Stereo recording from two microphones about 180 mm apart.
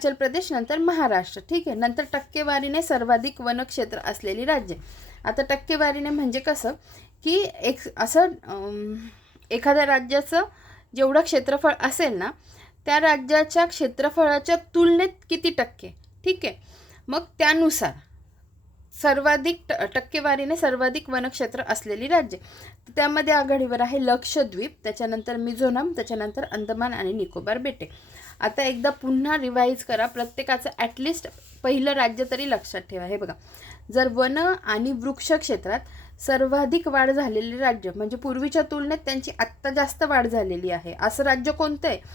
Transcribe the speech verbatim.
हिमाचल प्रदेश, नंतर महाराष्ट्र. ठीक आहे. नंतर टक्केवारीने सर्वाधिक वनक्षेत्र असलेली राज्य. आता टक्केवारीने म्हणजे कसं की एक असं एखाद्या राज्याचं जेवढं क्षेत्रफळ असेल ना त्या राज्याच्या क्षेत्रफळाच्या तुलनेत किती टक्के. ठीक आहे. मग त्यानुसार सर्वाधिक ट टक्केवारीने सर्वाधिक वनक्षेत्र असलेली राज्य. त्यामध्ये आघाडीवर आहे लक्षद्वीप, त्याच्यानंतर मिझोरम, त्याच्यानंतर अंदमान आणि निकोबार बेटे. आता एकदा पुन्हा रिवाईज करा. प्रत्येकाचं ॲटलिस्ट पहिलं राज्य तरी लक्षात ठेवा. हे बघा, जर वन आणि वृक्ष क्षेत्रात सर्वाधिक वाढ झालेले राज्य म्हणजे पूर्वीच्या तुलनेत त्यांची आत्ता जास्त वाढ झालेली आहे असं राज्य कोणतं आहे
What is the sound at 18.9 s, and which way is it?
A woman's voice, centre (ahead or behind).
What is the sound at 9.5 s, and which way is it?
A woman's voice, 5° right (ahead or behind).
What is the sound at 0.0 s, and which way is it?
Speech, 20° left (ahead or behind).